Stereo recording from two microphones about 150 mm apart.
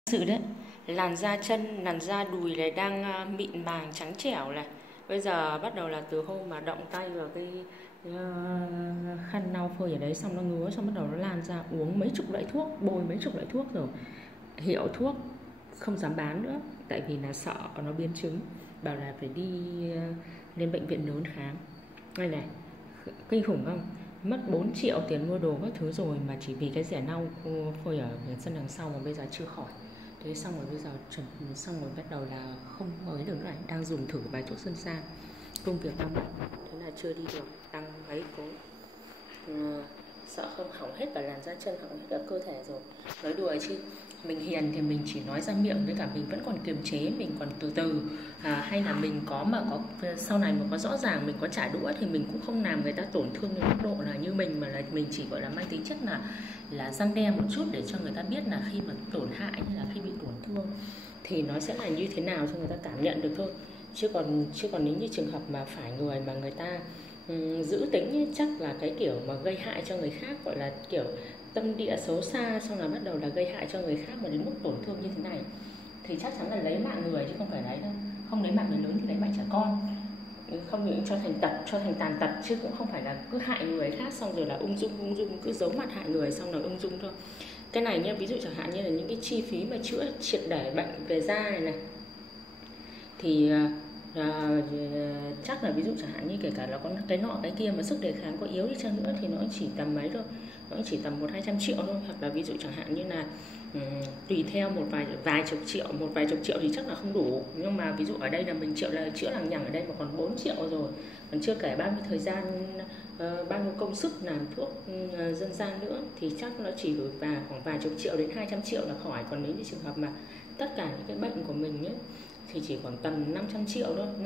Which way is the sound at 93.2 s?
5° right (ahead or behind).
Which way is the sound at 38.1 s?
15° right (ahead or behind).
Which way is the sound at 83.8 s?
10° left (ahead or behind).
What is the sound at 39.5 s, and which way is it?
A woman's voice, 20° right (ahead or behind).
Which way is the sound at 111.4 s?
Centre (ahead or behind).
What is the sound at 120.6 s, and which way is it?
Speech, centre (ahead or behind).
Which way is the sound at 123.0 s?
Centre (ahead or behind).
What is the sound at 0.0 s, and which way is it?
A woman's voice, 10° right (ahead or behind).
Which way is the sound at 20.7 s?
5° right (ahead or behind).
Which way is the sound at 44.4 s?
10° right (ahead or behind).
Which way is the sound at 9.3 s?
10° right (ahead or behind).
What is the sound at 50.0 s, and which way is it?
A woman's voice, 10° right (ahead or behind).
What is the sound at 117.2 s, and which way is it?
Speech, 5° right (ahead or behind).